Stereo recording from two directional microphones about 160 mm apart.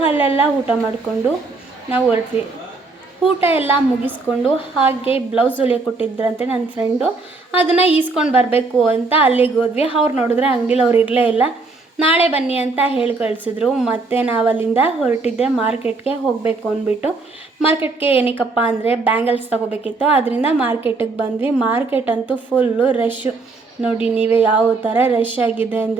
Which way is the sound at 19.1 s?
10° right (ahead or behind).